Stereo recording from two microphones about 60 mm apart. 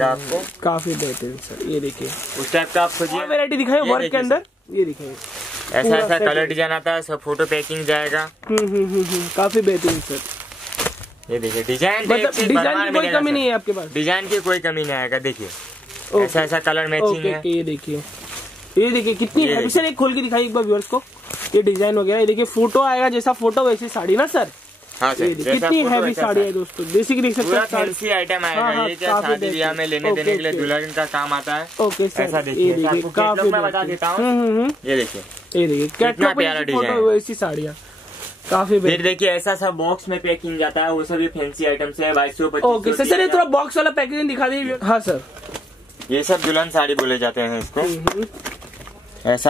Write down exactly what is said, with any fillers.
आपको काफी बेहतरीन सर, ये देखिए उस टाइप का आपको ये वैरायटी दिखाई वर्क के अंदर, ये दिखाई ऐसा ऐसा कलर डिजाइन आता है, सब फोटो पैकिंग जाएगा। हम्म हम्म हम्म काफी बेहतरीन सर, ये देखिए डिजाइन, मतलब डिजाइन की कोई कमी नहीं है आपके पास, डिजाइन की कोई कमी नहीं आएगा। देखिए ऐसा ऐसा कलर मैचिंग है, ये देखिए ये देखिए कितनी हैवी सर, एक खोल के दिखाई एक बार व्यूअर्स को, ये डिजाइन वगैरह, ये देखिए फोटो आएगा जैसा फोटो वैसी साड़ी ना सर। हाँ सर, कितनी हैवी साड़ी है दोस्तों, देसी की देख सकते हैं, फैंसी आइटम आएगा। हाँ, ये क्या शादी ब्याह में लेने देने के लिए दुल्हन का काम आता है। ओके सर, ऐसा देखिए काफी मैं बता देता हूँ, ये देखिए ये देखिए कितना प्यारा डिजाइन, वैसी साड़ियाँ काफी। फिर देखिए ऐसा सा बॉक्स में पैकिंग जाता है, वो सब फैंसी आइटम से बाईस सौ पच्चीस। ओके सर, सर ये थोड़ा बॉक्स वाला पैकेजिंग दिखा दीजिए। हाँ सर, ये सब दुल्हन साड़ी बोले जाते हैं इसको, ऐसा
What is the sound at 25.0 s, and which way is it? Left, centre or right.
Speech, centre.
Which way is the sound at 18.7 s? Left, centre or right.
Left.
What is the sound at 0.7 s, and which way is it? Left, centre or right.
Speech, left.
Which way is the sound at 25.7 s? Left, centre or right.
Left.